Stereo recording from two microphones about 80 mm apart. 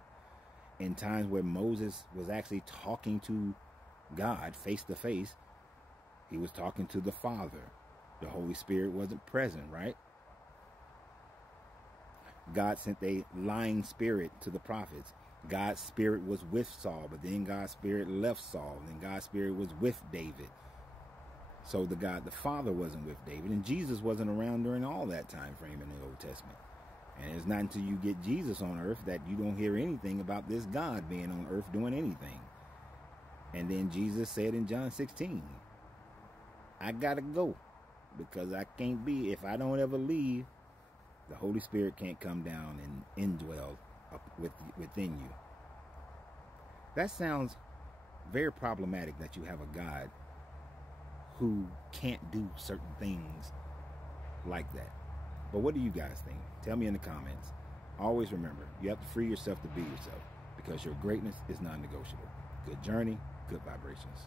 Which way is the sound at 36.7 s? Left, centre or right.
Centre.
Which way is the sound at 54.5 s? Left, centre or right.
Centre.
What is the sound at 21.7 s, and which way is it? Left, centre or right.
Speech, centre.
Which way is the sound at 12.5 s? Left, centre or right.
Centre.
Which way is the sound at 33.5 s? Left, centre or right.
Centre.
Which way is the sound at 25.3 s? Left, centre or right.
Centre.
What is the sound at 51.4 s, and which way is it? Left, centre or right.
Speech, centre.